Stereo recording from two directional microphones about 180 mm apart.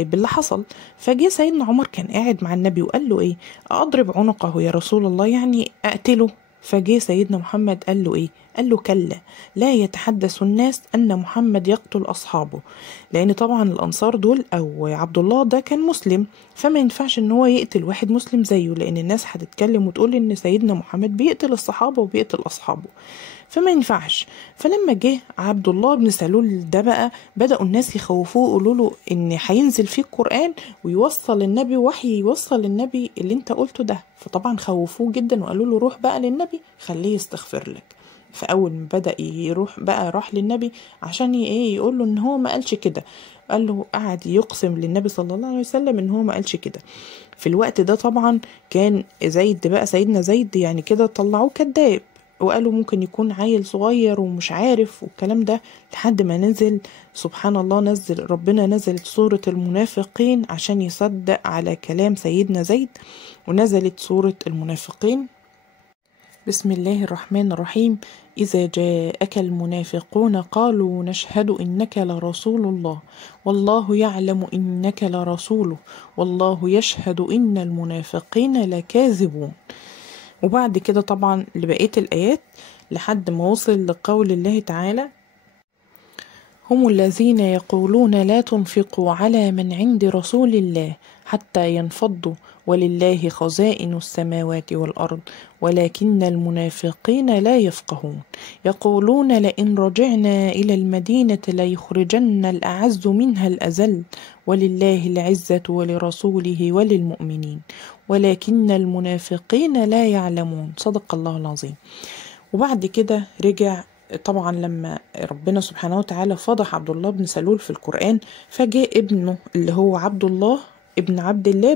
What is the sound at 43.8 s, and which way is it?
Speech, 45° left (ahead or behind).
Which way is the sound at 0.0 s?
50° left (ahead or behind).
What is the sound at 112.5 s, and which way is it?
Speech, 35° left (ahead or behind).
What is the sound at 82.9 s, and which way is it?
Speech, 40° left (ahead or behind).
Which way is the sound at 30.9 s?
35° left (ahead or behind).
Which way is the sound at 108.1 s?
50° left (ahead or behind).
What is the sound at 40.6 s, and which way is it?
A woman's voice, 25° left (ahead or behind).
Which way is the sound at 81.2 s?
45° left (ahead or behind).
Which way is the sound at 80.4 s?
45° left (ahead or behind).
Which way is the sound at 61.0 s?
50° left (ahead or behind).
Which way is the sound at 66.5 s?
35° left (ahead or behind).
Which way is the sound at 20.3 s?
50° left (ahead or behind).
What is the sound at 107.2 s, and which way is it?
Speech, 35° left (ahead or behind).